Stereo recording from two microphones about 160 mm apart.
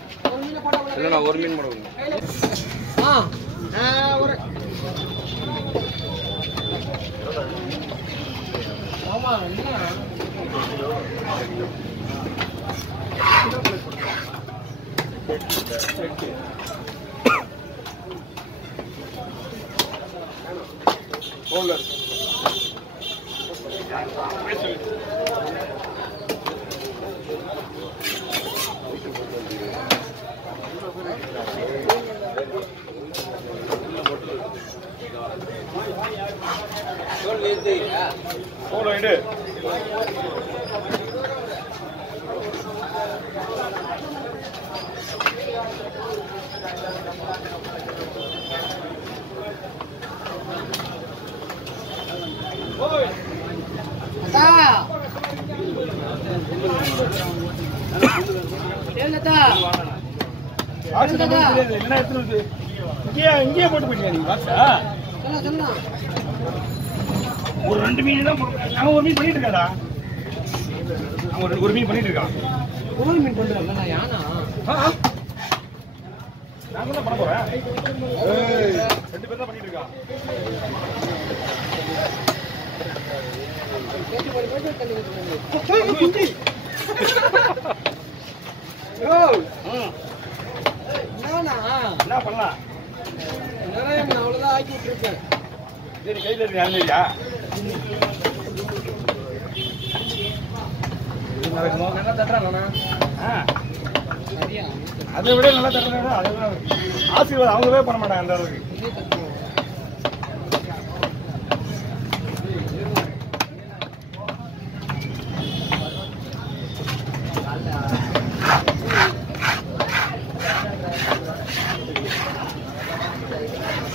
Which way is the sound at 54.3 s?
65° right (ahead or behind).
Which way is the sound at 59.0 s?
65° right (ahead or behind).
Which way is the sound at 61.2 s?
65° right (ahead or behind).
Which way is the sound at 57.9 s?
5° right (ahead or behind).